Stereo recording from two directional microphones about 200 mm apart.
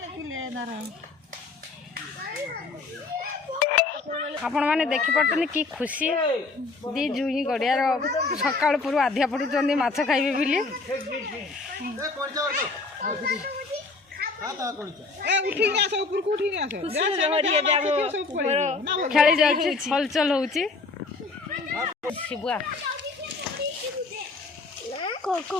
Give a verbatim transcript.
आपण मैंने देखिपे कि खुशी दी जुई गड़ियार सकाल पूर्व आधिया पड़ुंट माछ खाइबे बोली खेली जाऊँ हलचल हो शिबुआ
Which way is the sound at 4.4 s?
5° right (ahead or behind).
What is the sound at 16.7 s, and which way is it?
Speech, 30° right (ahead or behind).